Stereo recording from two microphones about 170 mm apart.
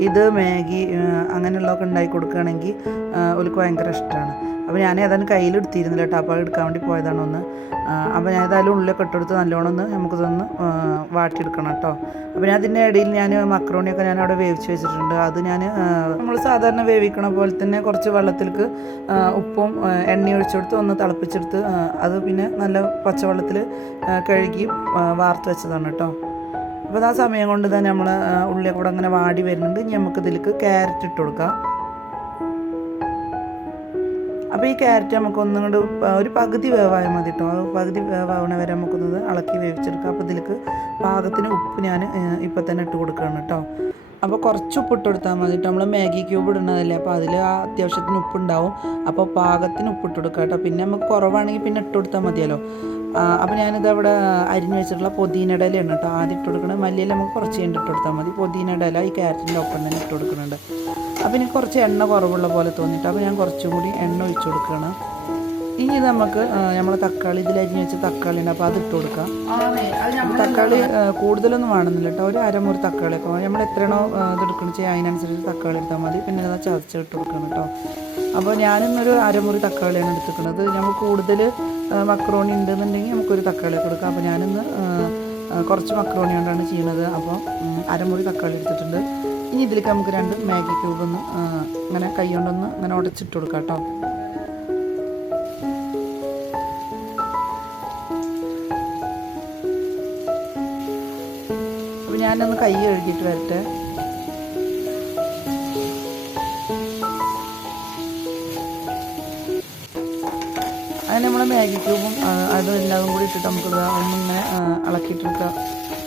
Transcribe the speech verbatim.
ഇത് മാഗി അങ്ങനെയുള്ളതൊക്കെ ഉണ്ടാക്കി കൊടുക്കുകയാണെങ്കിൽ അവർക്ക് ഭയങ്കര ഇഷ്ടമാണ്. അപ്പോൾ ഞാൻ ഏതായാലും കയ്യിലെടുത്തിരുന്നില്ല കേട്ടോ, അപ്പോൾ എടുക്കാൻ വേണ്ടി പോയതാണ് ഒന്ന്. അപ്പോൾ ഞാൻ ഏതായാലും ഉള്ളിലൊക്കെ ഇട്ടെടുത്ത് നല്ലോണം ഒന്ന് നമുക്കിതൊന്ന് വാട്ടിയെടുക്കണം കേട്ടോ. അപ്പോൾ ഞാൻ അതിൻ്റെ ഇടയിൽ ഞാൻ മക്രോണിയൊക്കെ ഞാൻ അവിടെ വേവിച്ച് വെച്ചിട്ടുണ്ട്. അത് ഞാൻ നമ്മൾ സാധാരണ വേവിക്കണ പോലെ തന്നെ കുറച്ച് വെള്ളത്തിലേക്ക് ഉപ്പും എണ്ണ ഒഴിച്ചെടുത്ത് ഒന്ന് തിളപ്പിച്ചെടുത്ത് അത് പിന്നെ നല്ല പച്ചവെള്ളത്തിൽ കഴുകി വാർത്ത് വെച്ചതാണ് കേട്ടോ. അപ്പോൾ ആ സമയം കൊണ്ട് തന്നെ നമ്മൾ ഉള്ളിയൊക്കെ കൂടെ അങ്ങനെ വാടി വരുന്നുണ്ട്. ഇനി നമുക്ക് ഇതിലേക്ക് ക്യാരറ്റ് ഇട്ട് കൊടുക്കാം. അപ്പോൾ ഈ ക്യാരറ്റ് നമുക്കൊന്നും കൊണ്ട് ഒരു പകുതി വേവായാൽ മതി കേട്ടോ. പകുതി വേവാവണ വരെ നമുക്കൊന്നത് ഇളക്കി വേവിച്ചെടുക്കാം. അപ്പോൾ ഇതിലേക്ക് പാകത്തിന് ഉപ്പ് ഞാൻ ഇപ്പം തന്നെ ഇട്ട് കൊടുക്കുകയാണ് കേട്ടോ. അപ്പോൾ കുറച്ച് ഉപ്പ് ഇട്ട് കൊടുത്താൽ മതി കേട്ടോ. നമ്മൾ മാഗി ക്യൂബ് ഇടുന്നതല്ലേ, അപ്പോൾ അതിൽ ആ അത്യാവശ്യത്തിന് ഉപ്പുണ്ടാവും. അപ്പോൾ പാകത്തിന് ഉപ്പ് ഇട്ട് കൊടുക്കുക കേട്ടോ. പിന്നെ നമുക്ക് കുറവാണെങ്കിൽ പിന്നെ ഇട്ട് കൊടുത്താൽ മതിയല്ലോ. അപ്പോൾ ഞാനിത് അവിടെ അരിഞ്ഞ് വെച്ചിട്ടുള്ള പുതിനയുടെ ഇലയാണ് കേട്ടോ ആദ്യം ഇട്ട് കൊടുക്കണം. മല്ലിയില നമുക്ക് കുറച്ച് കഴിഞ്ഞിട്ട് ഇട്ട് കൊടുത്താൽ മതി. പുതിനയുടെ ഇല ഈ ക്യാരറ്റിൻ്റെ ഒപ്പം തന്നെ ഇട്ട് കൊടുക്കുന്നുണ്ട്. അപ്പോൾ എനിക്ക് കുറച്ച് എണ്ണ കുറവുള്ള പോലെ തോന്നിയിട്ട് അപ്പോൾ ഞാൻ കുറച്ചും കൂടി എണ്ണ ഒഴിച്ച് കൊടുക്കുകയാണ്. ഇനി ഇത് നമുക്ക് നമ്മൾ തക്കാളി ഇതിൽ അരിഞ്ഞ് വെച്ച തക്കാളി ഉണ്ട്, അപ്പോൾ അത് ഇട്ട് കൊടുക്കാം. തക്കാളി കൂടുതലൊന്നും വേണമെന്നില്ല കേട്ടോ, ഒരു അരമുറി തക്കാളിയൊക്കെ നമ്മൾ എത്രയാണോ ഇതെടുക്കണം ചെയ്യുക അതിനനുസരിച്ച് തക്കാളി എടുത്താൽ മതി. പിന്നെ അത് ചതച്ച് ഇട്ട് കൊടുക്കണം കേട്ടോ. അപ്പോൾ ഞാനിന്നൊരു അരമുറി തക്കാളിയാണ് എടുത്തിരിക്കുന്നത്. നമ്മൾ കൂടുതൽ മക്രോണി ഉണ്ടെന്നുണ്ടെങ്കിൽ നമുക്കൊരു തക്കാളിയൊക്കെ എടുക്കാം. അപ്പോൾ ഞാനിന്ന് കുറച്ച് മക്രോണി കൊണ്ടാണ് ചെയ്യുന്നത്. അപ്പോൾ അരമുറി തക്കാളി എടുത്തിട്ടുണ്ട്. ഇനി ഇതിലേക്ക് നമുക്ക് രണ്ട് മാഗി ക്യൂബ് ഒന്ന് അങ്ങനെ കൈ കൊണ്ടൊന്ന് അങ്ങനെ ഉടച്ചിട്ട് കൊടുക്കാം കേട്ടോ. അപ്പോൾ ഞാനൊന്ന് കൈ കഴുകിയിട്ട് വരട്ടെ. അങ്ങനെ നമ്മൾ മാഗി ക്യൂബും അതും എല്ലാതും കൂടി ഇട്ടിട്ട് നമുക്കിത് ഒന്നിങ്ങനെ ഇളക്കിയിട്ടെടുക്കാം.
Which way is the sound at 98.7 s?
Centre (ahead or behind).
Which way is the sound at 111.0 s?
25° right (ahead or behind).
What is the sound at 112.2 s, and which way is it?
Speech, 15° right (ahead or behind).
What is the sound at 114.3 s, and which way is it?
Speech, 25° right (ahead or behind).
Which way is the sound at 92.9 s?
25° right (ahead or behind).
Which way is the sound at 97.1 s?
Centre (ahead or behind).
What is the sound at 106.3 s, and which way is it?
Music, centre (ahead or behind).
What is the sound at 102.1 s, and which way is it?
Speech, 25° right (ahead or behind).